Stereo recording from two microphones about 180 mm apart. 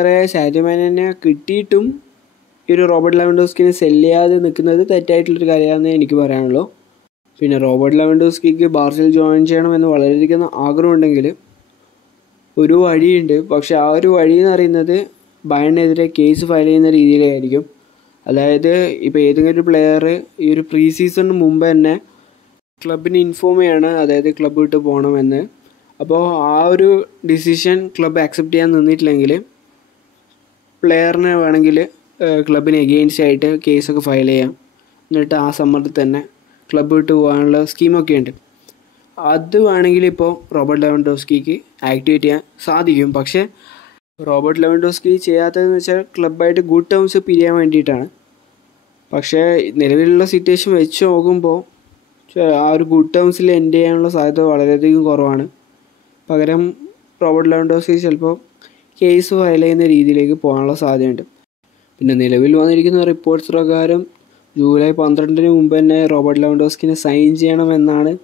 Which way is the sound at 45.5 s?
40° left (ahead or behind).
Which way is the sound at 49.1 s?
45° left (ahead or behind).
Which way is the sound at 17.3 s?
20° left (ahead or behind).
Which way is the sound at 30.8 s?
45° left (ahead or behind).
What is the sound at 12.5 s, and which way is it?
Speech, 35° left (ahead or behind).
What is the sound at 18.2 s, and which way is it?
Speech, 45° left (ahead or behind).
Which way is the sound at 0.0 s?
40° left (ahead or behind).